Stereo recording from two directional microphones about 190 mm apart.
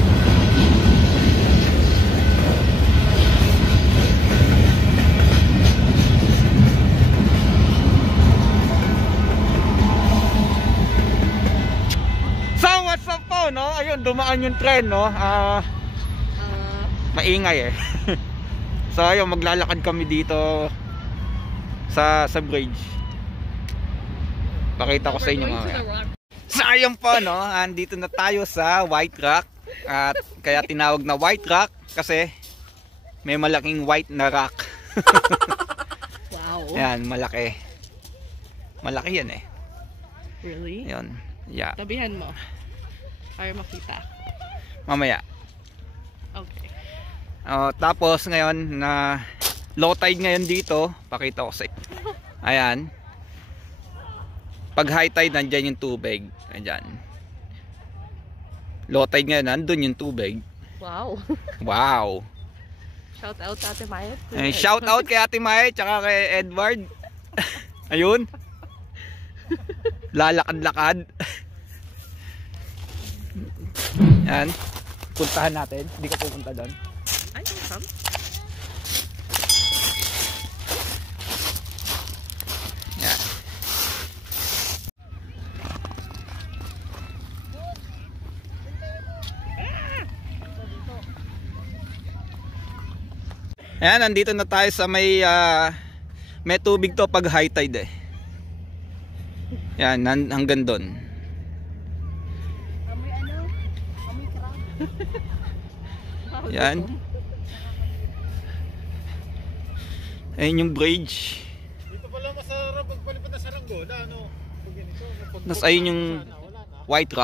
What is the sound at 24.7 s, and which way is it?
Speech, 5° right (ahead or behind).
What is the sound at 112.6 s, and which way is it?
Vehicle, 55° right (ahead or behind).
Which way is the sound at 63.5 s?
10° right (ahead or behind).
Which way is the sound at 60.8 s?
20° right (ahead or behind).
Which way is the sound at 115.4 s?
Centre (ahead or behind).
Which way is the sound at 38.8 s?
5° right (ahead or behind).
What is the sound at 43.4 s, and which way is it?
Speech, 45° right (ahead or behind).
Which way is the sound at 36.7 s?
10° right (ahead or behind).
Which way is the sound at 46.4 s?
35° right (ahead or behind).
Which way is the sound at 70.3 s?
Centre (ahead or behind).